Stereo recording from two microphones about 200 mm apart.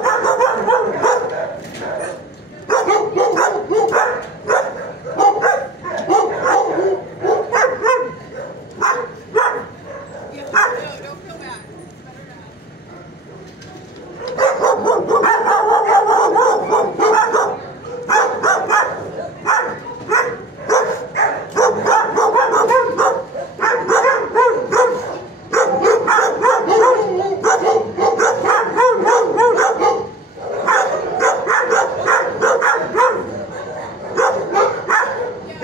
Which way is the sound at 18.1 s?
15° left (ahead or behind).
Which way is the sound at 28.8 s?
10° left (ahead or behind).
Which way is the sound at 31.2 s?
15° left (ahead or behind).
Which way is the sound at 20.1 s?
15° left (ahead or behind).